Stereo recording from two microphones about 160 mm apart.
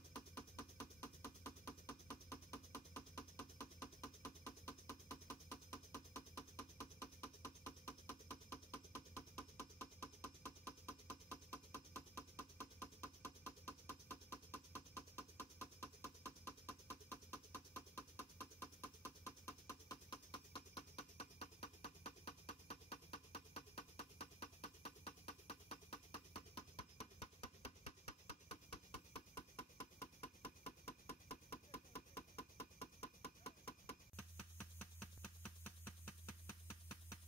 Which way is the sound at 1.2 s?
20° left (ahead or behind).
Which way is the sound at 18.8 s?
15° left (ahead or behind).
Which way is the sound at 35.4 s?
10° left (ahead or behind).